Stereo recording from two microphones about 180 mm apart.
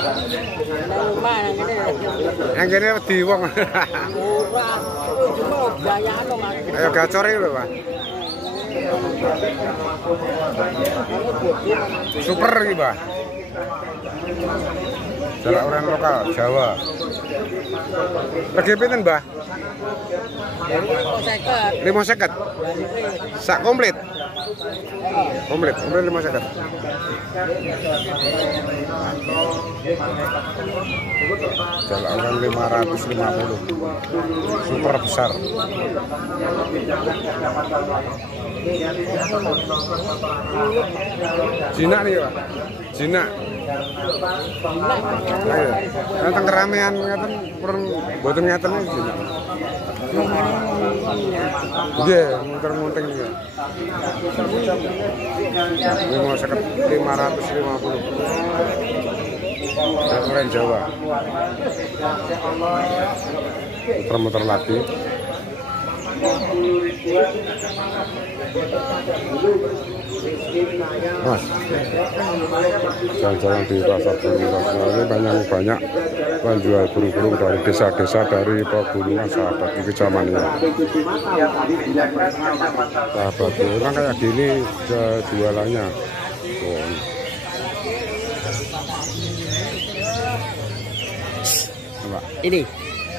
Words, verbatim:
Yang ini di wong. Ayo gacor ini lho, Pak. Super ini, Pak. Jarak orang lokal Jawa. Lagi pinten, Mbah? lima seket. Sak komplit. Komplit, komplit lima seket. Jalan lima ratus lima puluh. Super besar. Jinak nih, Pak. Jinak. Ayo, tentang keramaian ngeten kurang mboten ngeten iki. Nggih, muter-muter iki. lima ratus lima puluh. Jalan Jawa. Muter-muter lagi. Mas, jalan-jalan di pasar Banyumas ini banyak-banyak penjual burung-burung dari desa-desa dari pegunungan sahabat di kecamatan ini. Sahabat memang kayak gini jualannya. Oh. Ini.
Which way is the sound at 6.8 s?
10° left (ahead or behind).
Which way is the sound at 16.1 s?
15° left (ahead or behind).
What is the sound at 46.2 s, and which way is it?
A man's voice, 20° left (ahead or behind).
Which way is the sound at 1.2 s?
30° left (ahead or behind).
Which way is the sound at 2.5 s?
5° left (ahead or behind).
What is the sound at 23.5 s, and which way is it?
Speech, 5° left (ahead or behind).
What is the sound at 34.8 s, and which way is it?
Speech, 15° left (ahead or behind).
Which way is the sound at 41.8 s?
25° left (ahead or behind).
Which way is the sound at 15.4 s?
Centre (ahead or behind).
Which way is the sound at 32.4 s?
10° left (ahead or behind).